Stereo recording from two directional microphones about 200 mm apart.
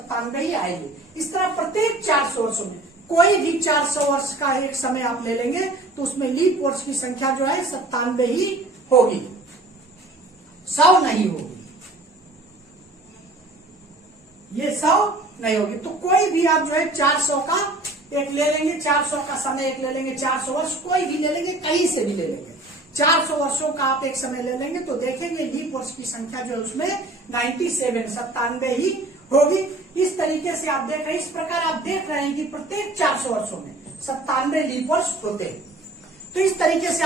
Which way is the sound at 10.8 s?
Centre (ahead or behind).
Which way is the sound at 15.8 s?
15° left (ahead or behind).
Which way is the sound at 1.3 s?
15° left (ahead or behind).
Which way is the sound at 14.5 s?
Centre (ahead or behind).